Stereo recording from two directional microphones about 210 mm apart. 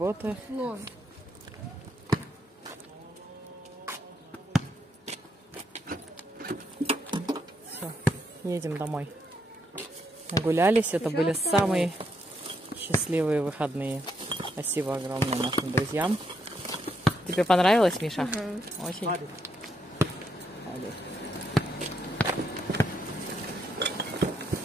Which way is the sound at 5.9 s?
45° right (ahead or behind).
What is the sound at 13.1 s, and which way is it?
Speech, 10° right (ahead or behind).